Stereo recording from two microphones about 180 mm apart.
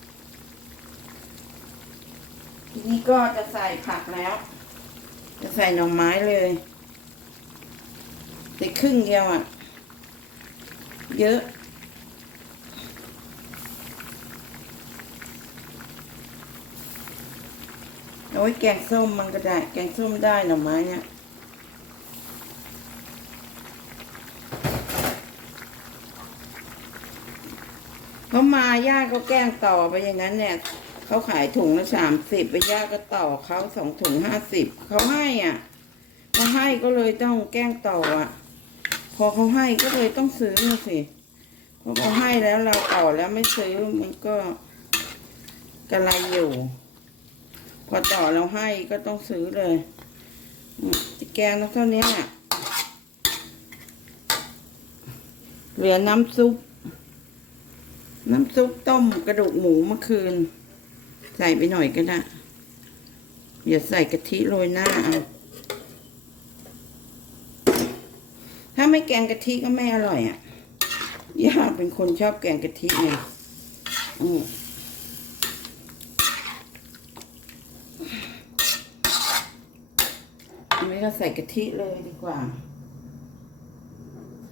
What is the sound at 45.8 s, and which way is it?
Speech, 65° left (ahead or behind).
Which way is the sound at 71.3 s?
60° left (ahead or behind).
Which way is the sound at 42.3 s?
65° left (ahead or behind).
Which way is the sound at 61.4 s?
70° left (ahead or behind).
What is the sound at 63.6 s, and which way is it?
Speech, 70° left (ahead or behind).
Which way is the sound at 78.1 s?
65° left (ahead or behind).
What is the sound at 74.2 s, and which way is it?
Speech, 65° left (ahead or behind).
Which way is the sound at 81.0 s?
60° left (ahead or behind).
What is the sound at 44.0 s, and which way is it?
Speech, 65° left (ahead or behind).